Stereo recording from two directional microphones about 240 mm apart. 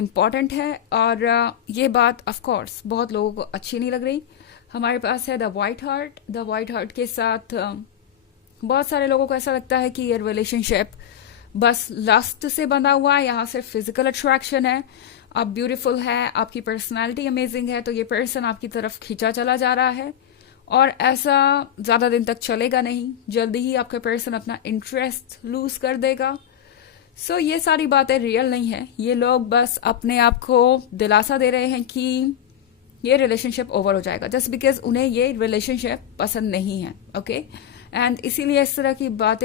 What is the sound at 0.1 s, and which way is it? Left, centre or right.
A woman's voice, left.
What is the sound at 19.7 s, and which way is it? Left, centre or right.
A woman's voice, left.